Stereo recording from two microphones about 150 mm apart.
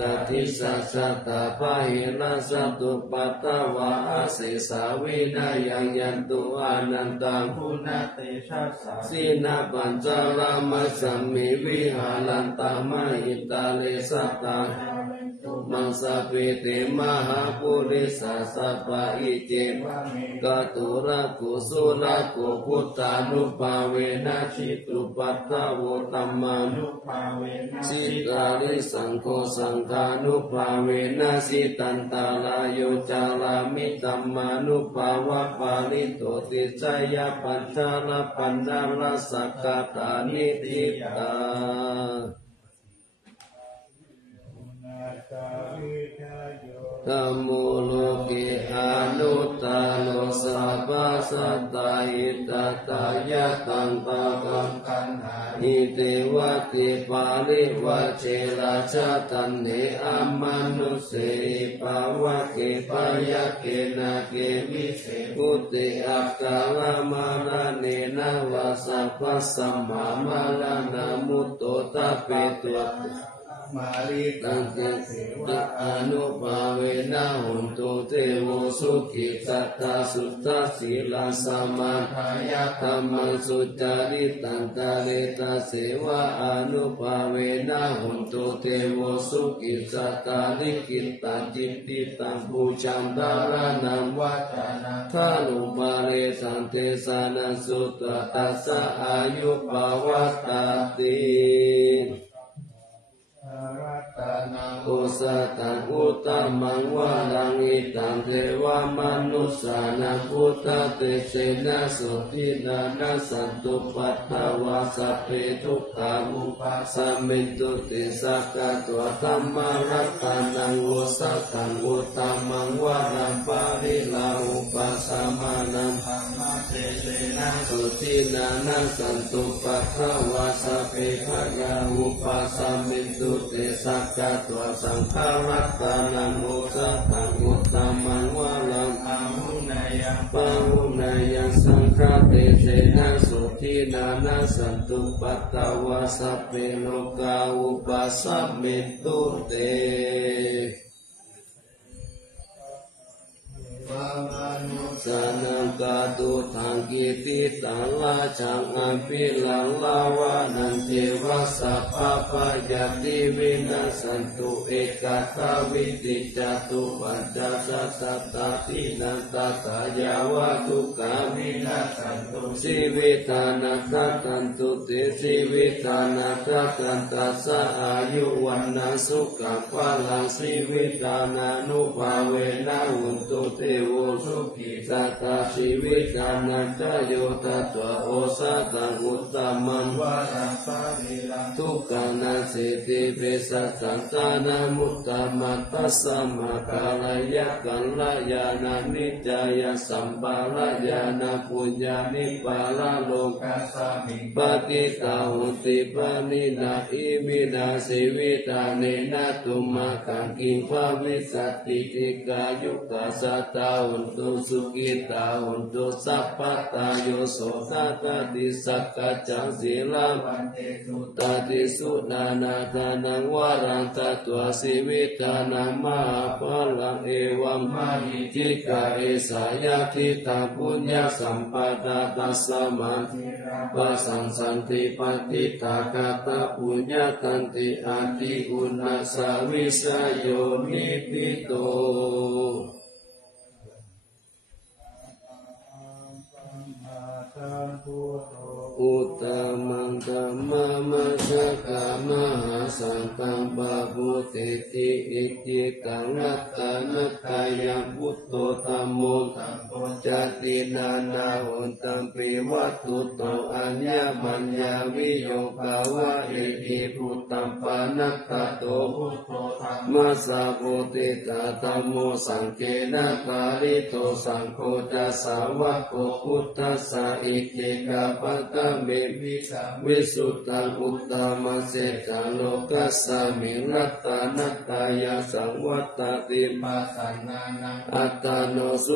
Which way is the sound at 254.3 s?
25° left (ahead or behind).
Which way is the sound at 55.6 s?
25° left (ahead or behind).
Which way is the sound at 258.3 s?
25° left (ahead or behind).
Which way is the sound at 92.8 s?
25° left (ahead or behind).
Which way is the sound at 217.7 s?
25° left (ahead or behind).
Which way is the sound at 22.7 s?
20° left (ahead or behind).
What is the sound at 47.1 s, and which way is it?
Mantra, 20° left (ahead or behind).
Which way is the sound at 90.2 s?
30° left (ahead or behind).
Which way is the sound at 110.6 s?
20° left (ahead or behind).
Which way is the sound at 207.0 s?
25° left (ahead or behind).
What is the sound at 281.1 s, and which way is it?
Mantra, 20° left (ahead or behind).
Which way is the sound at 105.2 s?
20° left (ahead or behind).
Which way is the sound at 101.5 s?
30° left (ahead or behind).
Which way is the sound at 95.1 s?
25° left (ahead or behind).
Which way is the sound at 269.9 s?
20° left (ahead or behind).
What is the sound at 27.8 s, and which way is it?
Mantra, 30° left (ahead or behind).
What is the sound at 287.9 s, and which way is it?
Mantra, 20° left (ahead or behind).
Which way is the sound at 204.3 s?
25° left (ahead or behind).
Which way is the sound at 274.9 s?
25° left (ahead or behind).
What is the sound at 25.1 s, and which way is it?
Mantra, 25° left (ahead or behind).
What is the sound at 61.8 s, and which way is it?
Mantra, 20° left (ahead or behind).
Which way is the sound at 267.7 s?
20° left (ahead or behind).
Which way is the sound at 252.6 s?
25° left (ahead or behind).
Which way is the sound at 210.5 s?
25° left (ahead or behind).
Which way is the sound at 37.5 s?
20° left (ahead or behind).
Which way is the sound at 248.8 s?
25° left (ahead or behind).